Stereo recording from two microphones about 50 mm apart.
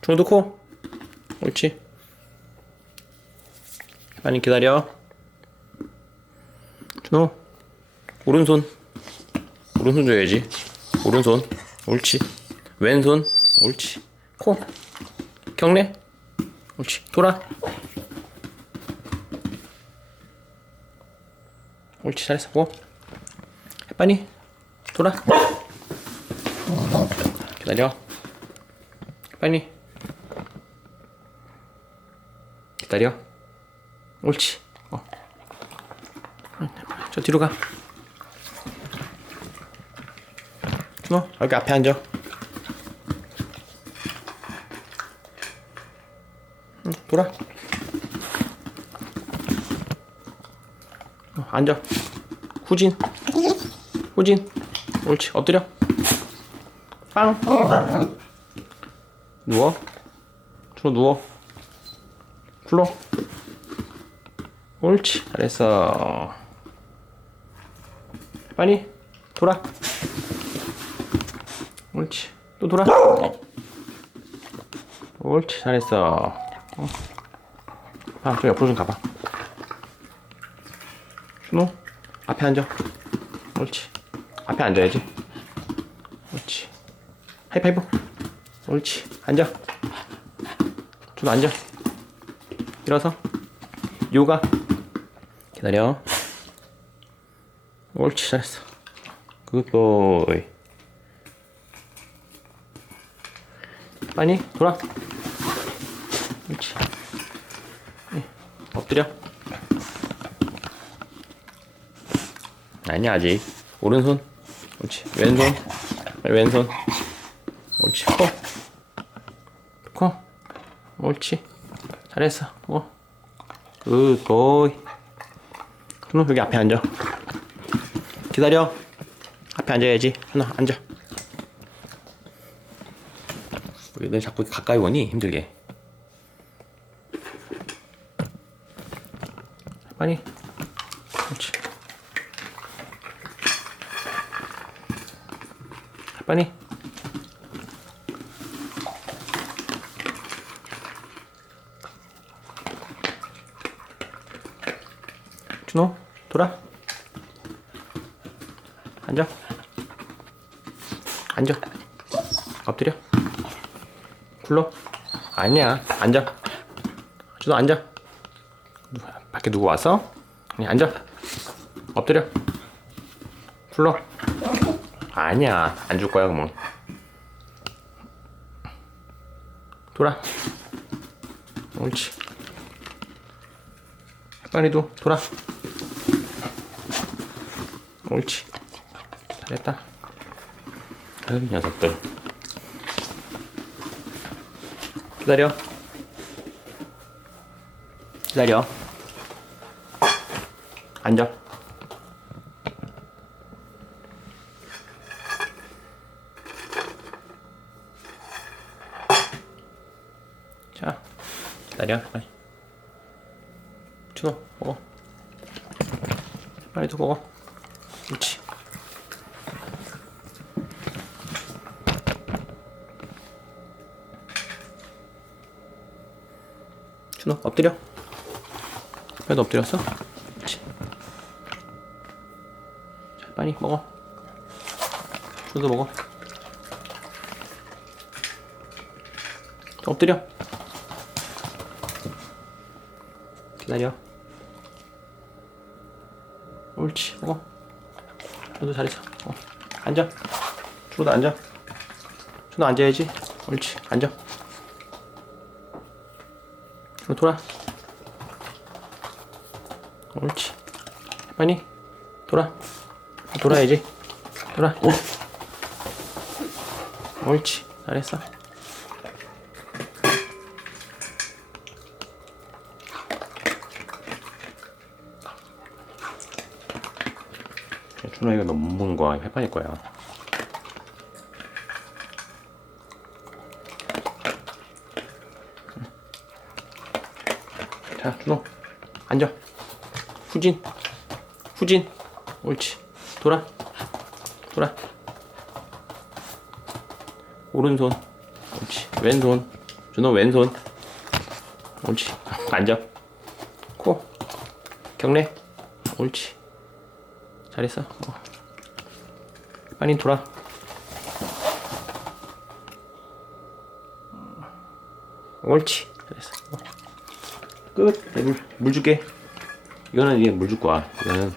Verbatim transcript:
종 넣고. 옳지. 많이 기다려. 준호. 오른손. 오른손 줘야지. 오른손. 옳지. 왼손. 옳지. 코. 경례. 옳지. 돌아. 옳지. 잘했어. 뭐. 햇반이. 돌아. 기다려. 햇반이. 기다려. 옳지. 어. 저 뒤로 가. 준호, 여기 앞에 앉아. 응, 돌아. 어, 앉아. 후진. 후진. 옳지. 엎드려. 빵. 누워. 준호 누워. 굴러. 옳지. 잘했어. 빨리 돌아. 옳지. 또 돌아. 옳지. 잘했어. 어. 아, 좀 옆으로 좀 가봐. 준호 앞에 앉아. 옳지. 앞에 앉아야지. 옳지. 하이파이브. 옳지. 앉아. 준호 앉아. 일어서. 요가. 기다려. 옳지. 잘했어. 굿보이. 빨리 돌아. 옳지. 네. 엎드려. 아니 아직. 오른손. 옳지. 왼손. 왼손. 옳지. 코. 코. 옳지. 잘했어. 뭐. 굿보이. 준호 여기 앞에 앉아. 기다려. 앞에 앉아야지. 준호 앉아. 왜 너 자꾸 가까이 오니? 힘들게. 빨리. 그렇지. 빨리. 준호 돌아. 앉아. 앉아. 엎드려. 굴러. 아니야. 앉아. 준호 앉아. 밖에 누구 왔어? 그냥 앉아. 엎드려. 불러. 아니야, 안 줄 거야 그러면. 돌아. 옳지. 빨리도 돌아. 옳지. 잘했다. 아유, 녀석들. 기다려. 기다려. 앉아. 자, 기다려. 빨리. 준호, 먹어. 빨리 도 먹어. 그렇지. 준호, 엎드려. 그래도 엎드렸어? 그렇지. 자, 빨리 먹어. 준호도 먹어. 엎드려. 기다려. 옳지. 먹어. 준호도 잘했어. 어. 앉아. 준호도 앉아. 준호 앉아야지. 옳지. 앉아. 준호 돌아. 옳지. 빨리 돌아. 돌아야지. 돌아. 오. 옳지. 잘했어. 준호 이거 너무 못 먹는 거야. 해파릴 거야. 자, 준호 앉아. 후진. 후진. 옳지. 돌아. 돌아. 오른손. 옳지. 왼손. 준호 왼손. 옳지. 앉아. 코. 경례. 옳지. 잘했어. 어. 빨리 돌아. 옳지. 잘했어. 어. 끝. 물, 물 줄게. 이거는 이게 물 줄 거야. 이거는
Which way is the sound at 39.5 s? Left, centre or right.
Right.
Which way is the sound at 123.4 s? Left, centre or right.
Centre.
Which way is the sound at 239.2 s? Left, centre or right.
Left.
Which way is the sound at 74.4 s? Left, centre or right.
Centre.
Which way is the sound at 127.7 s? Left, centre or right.
Centre.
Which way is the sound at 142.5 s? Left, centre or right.
Right.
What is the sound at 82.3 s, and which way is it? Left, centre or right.
Speech, centre.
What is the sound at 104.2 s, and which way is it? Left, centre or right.
Speech, centre.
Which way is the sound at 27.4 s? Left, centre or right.
Centre.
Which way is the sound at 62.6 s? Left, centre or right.
Centre.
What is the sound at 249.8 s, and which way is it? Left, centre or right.
Zipper, centre.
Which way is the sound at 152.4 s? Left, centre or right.
Centre.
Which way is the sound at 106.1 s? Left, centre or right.
Centre.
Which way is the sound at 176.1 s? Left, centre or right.
Centre.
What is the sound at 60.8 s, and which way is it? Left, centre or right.
Speech, centre.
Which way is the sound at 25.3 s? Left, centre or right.
Right.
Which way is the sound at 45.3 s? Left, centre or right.
Centre.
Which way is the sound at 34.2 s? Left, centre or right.
Centre.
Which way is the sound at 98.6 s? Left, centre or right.
Left.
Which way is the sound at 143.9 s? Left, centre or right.
Centre.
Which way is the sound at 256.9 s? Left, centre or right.
Centre.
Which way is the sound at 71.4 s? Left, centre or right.
Centre.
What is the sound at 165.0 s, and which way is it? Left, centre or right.
Bird, centre.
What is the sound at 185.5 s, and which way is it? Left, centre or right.
Patter, right.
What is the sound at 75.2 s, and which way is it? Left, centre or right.
Speech, centre.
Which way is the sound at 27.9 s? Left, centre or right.
Right.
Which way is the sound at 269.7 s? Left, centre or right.
Left.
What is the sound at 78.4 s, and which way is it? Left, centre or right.
Speech, centre.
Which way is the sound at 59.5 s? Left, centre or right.
Right.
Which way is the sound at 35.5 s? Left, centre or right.
Right.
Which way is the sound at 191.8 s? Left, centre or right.
Centre.